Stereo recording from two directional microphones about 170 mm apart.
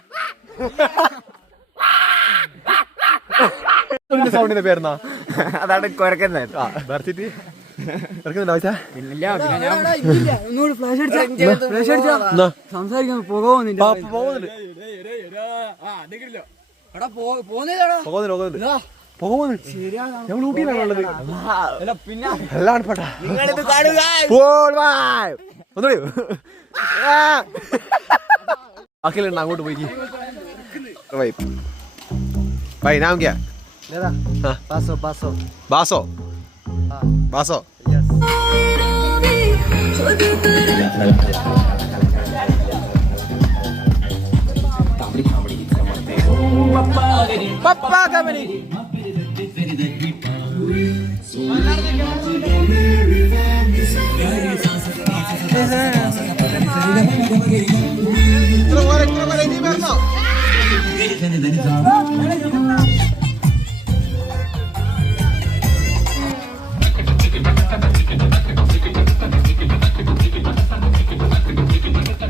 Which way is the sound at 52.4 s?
65° right (ahead or behind).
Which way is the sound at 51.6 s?
10° right (ahead or behind).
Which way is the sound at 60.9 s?
25° left (ahead or behind).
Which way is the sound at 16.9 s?
60° right (ahead or behind).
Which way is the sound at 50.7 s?
80° right.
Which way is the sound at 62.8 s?
25° left (ahead or behind).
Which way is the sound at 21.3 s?
25° right (ahead or behind).